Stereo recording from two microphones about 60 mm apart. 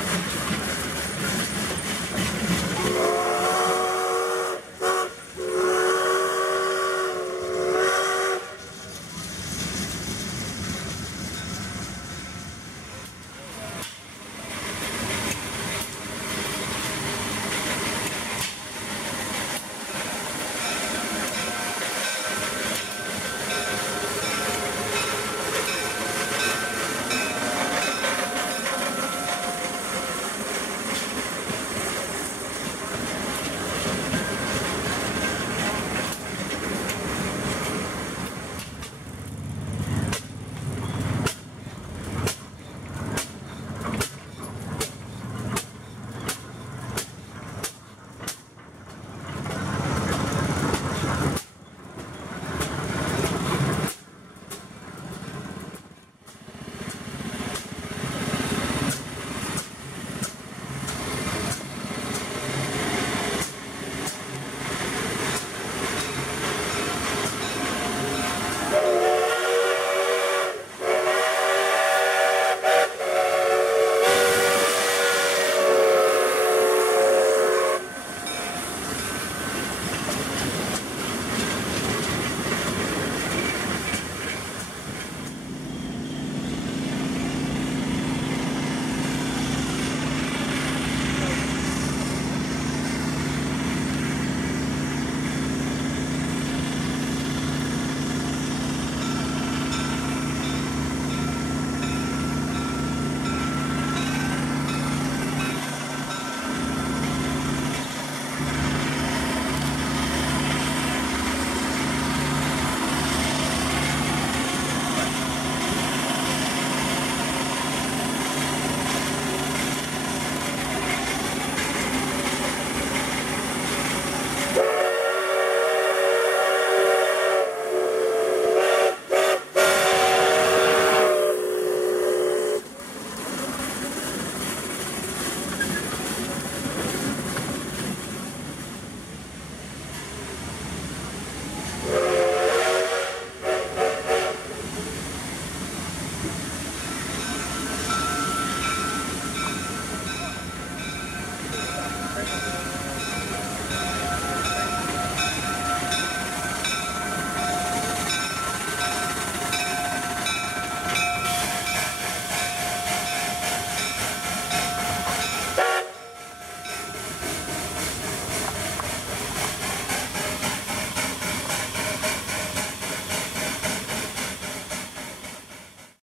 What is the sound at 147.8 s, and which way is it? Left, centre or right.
Music, centre.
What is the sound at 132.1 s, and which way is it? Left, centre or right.
Vehicle, left.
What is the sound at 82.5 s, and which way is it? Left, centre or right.
Train, right.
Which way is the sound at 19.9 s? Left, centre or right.
Centre.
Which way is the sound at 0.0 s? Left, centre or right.
Left.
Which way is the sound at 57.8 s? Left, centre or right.
Centre.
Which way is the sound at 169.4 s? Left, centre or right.
Centre.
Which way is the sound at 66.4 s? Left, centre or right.
Centre.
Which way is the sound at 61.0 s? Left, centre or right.
Centre.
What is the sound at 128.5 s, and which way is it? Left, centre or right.
Steam whistle, centre.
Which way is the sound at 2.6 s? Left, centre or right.
Left.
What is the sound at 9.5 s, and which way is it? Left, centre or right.
Vehicle, left.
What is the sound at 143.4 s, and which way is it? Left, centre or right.
Train, centre.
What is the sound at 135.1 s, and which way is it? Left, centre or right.
Train, left.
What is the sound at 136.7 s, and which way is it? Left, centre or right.
Vehicle, left.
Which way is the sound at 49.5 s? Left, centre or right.
Centre.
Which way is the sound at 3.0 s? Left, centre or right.
Left.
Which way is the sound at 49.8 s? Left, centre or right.
Left.